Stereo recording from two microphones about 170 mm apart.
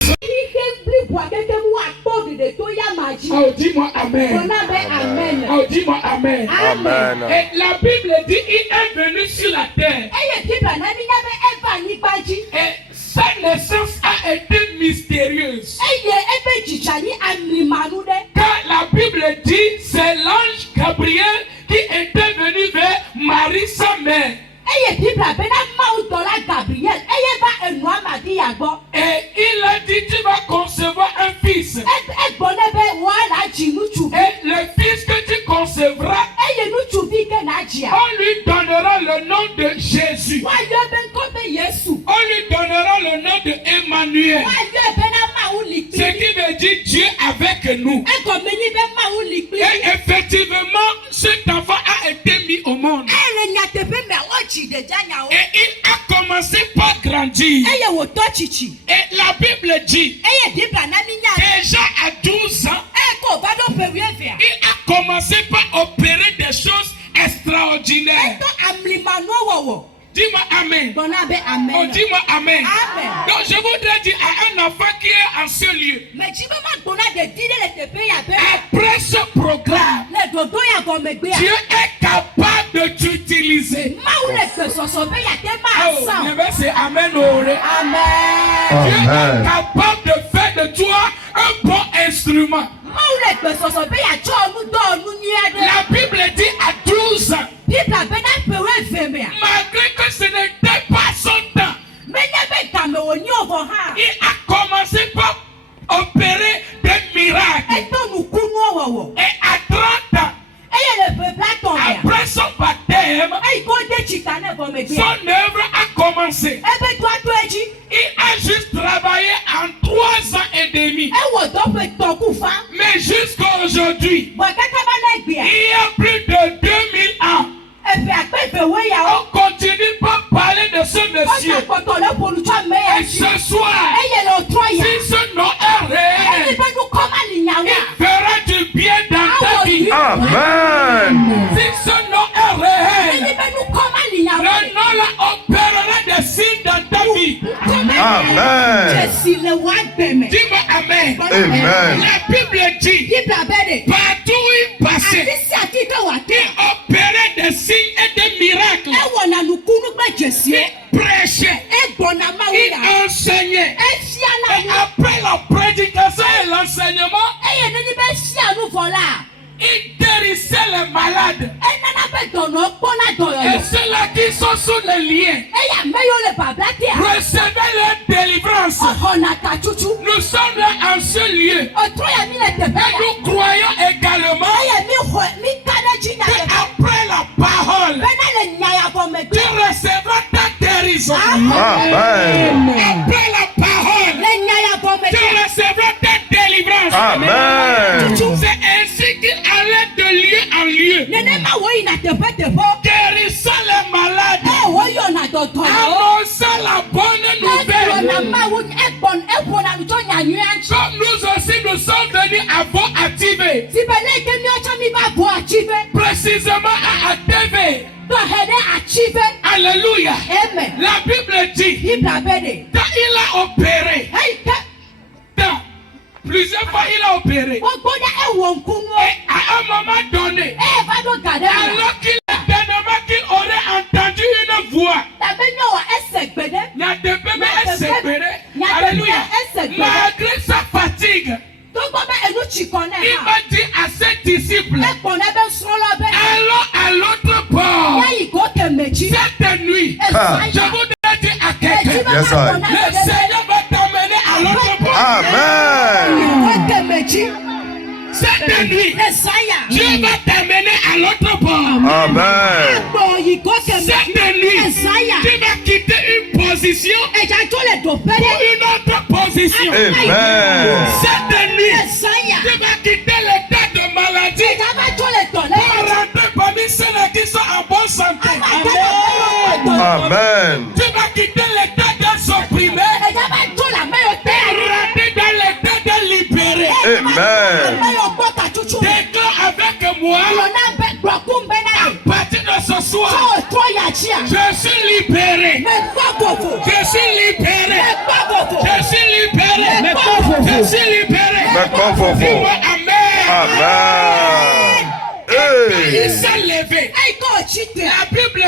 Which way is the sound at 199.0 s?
50° right (ahead or behind).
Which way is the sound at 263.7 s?
45° right (ahead or behind).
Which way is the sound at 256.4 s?
55° right (ahead or behind).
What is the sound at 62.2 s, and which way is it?
Music, 55° right (ahead or behind).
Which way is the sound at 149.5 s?
45° right (ahead or behind).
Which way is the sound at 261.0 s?
50° right (ahead or behind).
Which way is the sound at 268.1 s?
50° right (ahead or behind).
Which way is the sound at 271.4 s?
45° right (ahead or behind).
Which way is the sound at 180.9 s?
30° right (ahead or behind).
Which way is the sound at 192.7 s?
60° right (ahead or behind).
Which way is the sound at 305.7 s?
55° right (ahead or behind).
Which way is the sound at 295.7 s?
65° right (ahead or behind).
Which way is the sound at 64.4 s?
45° right (ahead or behind).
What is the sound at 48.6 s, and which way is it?
A woman's voice, 40° right (ahead or behind).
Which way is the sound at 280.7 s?
40° right (ahead or behind).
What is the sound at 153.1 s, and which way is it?
Music, 50° right (ahead or behind).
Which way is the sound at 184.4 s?
35° right (ahead or behind).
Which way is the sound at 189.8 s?
40° right (ahead or behind).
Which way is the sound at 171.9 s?
30° right (ahead or behind).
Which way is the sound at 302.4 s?
55° right (ahead or behind).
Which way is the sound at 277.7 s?
40° right (ahead or behind).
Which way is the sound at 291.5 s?
50° right (ahead or behind).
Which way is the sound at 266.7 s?
50° right (ahead or behind).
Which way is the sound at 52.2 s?
50° right (ahead or behind).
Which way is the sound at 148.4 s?
15° left (ahead or behind).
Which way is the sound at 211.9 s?
30° right (ahead or behind).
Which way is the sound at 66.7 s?
55° right (ahead or behind).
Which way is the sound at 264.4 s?
45° right (ahead or behind).